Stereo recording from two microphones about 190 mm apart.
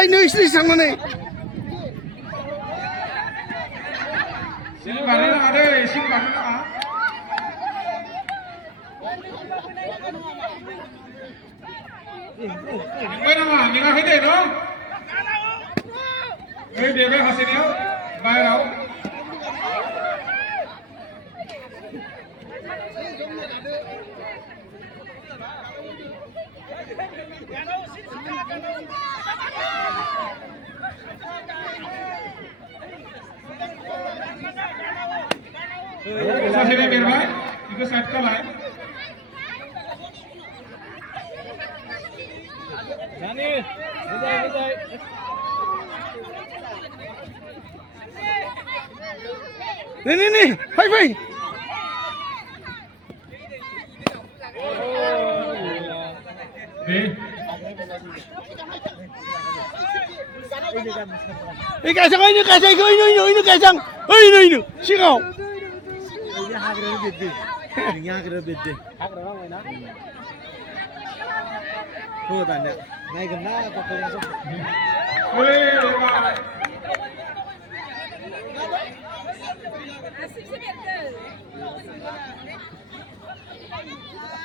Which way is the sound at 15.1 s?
60° left (ahead or behind).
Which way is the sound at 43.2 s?
40° right (ahead or behind).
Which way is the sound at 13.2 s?
60° left (ahead or behind).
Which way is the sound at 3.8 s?
65° left (ahead or behind).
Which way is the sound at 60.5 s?
30° right (ahead or behind).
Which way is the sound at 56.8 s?
50° left (ahead or behind).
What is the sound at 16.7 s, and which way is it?
A woman's voice, 60° left (ahead or behind).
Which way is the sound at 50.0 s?
10° left (ahead or behind).